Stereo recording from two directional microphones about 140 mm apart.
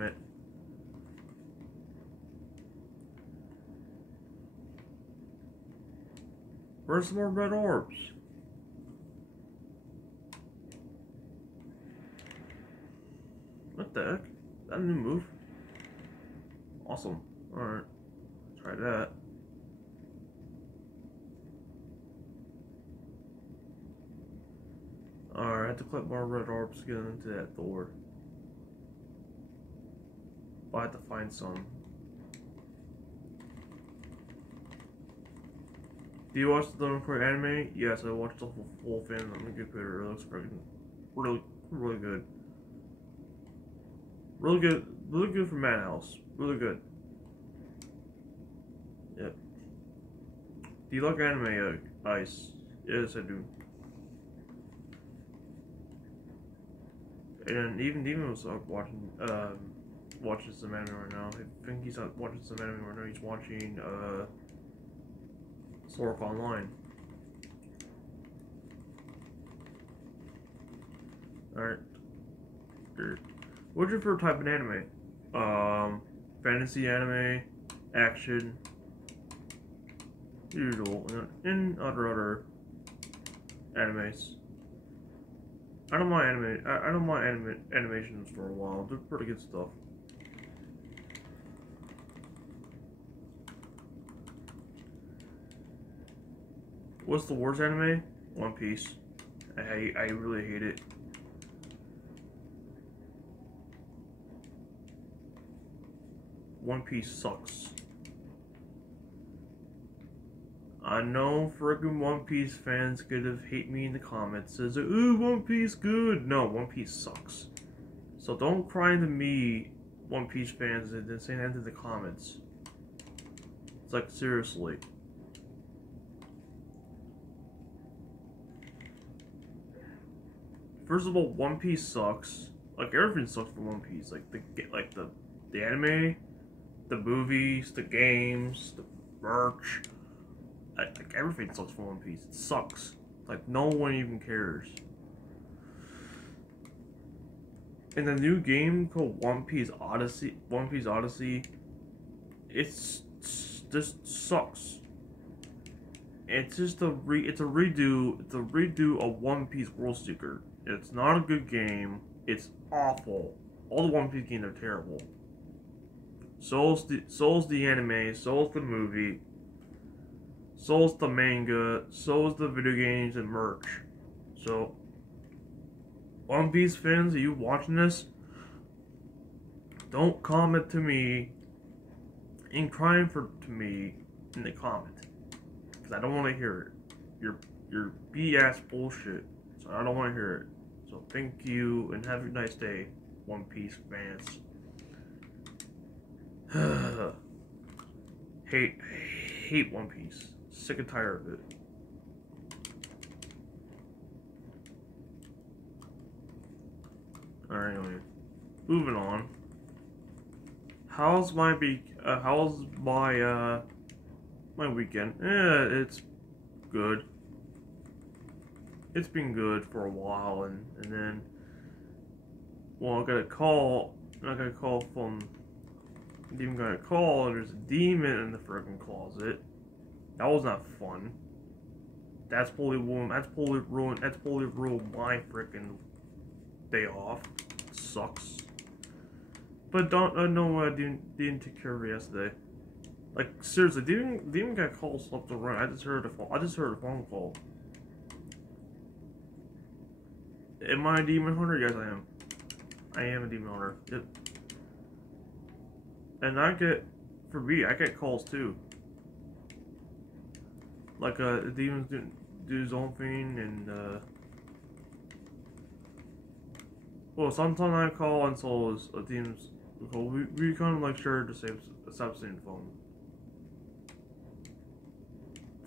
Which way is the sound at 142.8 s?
5° left (ahead or behind).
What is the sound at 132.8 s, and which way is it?
Speech, 10° left (ahead or behind).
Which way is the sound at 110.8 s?
10° left (ahead or behind).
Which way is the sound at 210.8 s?
5° left (ahead or behind).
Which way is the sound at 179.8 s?
10° left (ahead or behind).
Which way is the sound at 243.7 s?
10° left (ahead or behind).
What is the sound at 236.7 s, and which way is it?
Speech, 5° left (ahead or behind).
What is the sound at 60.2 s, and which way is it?
Speech, 5° left (ahead or behind).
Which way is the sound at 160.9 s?
5° left (ahead or behind).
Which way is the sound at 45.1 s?
10° left (ahead or behind).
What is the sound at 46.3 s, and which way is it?
Speech, 15° left (ahead or behind).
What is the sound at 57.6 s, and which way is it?
Speech, 10° left (ahead or behind).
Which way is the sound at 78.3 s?
5° left (ahead or behind).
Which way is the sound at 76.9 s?
10° left (ahead or behind).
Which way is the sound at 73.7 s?
10° left (ahead or behind).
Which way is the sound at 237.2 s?
30° left (ahead or behind).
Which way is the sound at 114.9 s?
5° left (ahead or behind).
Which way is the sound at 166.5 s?
5° left (ahead or behind).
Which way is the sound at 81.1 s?
5° left (ahead or behind).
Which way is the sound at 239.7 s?
10° left (ahead or behind).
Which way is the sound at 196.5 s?
10° left (ahead or behind).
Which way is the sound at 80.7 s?
30° left (ahead or behind).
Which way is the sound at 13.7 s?
15° left (ahead or behind).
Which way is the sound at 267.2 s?
10° left (ahead or behind).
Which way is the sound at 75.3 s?
5° left (ahead or behind).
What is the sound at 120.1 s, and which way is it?
Speech, 5° left (ahead or behind).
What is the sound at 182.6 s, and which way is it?
Speech, 5° left (ahead or behind).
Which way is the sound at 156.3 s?
10° left (ahead or behind).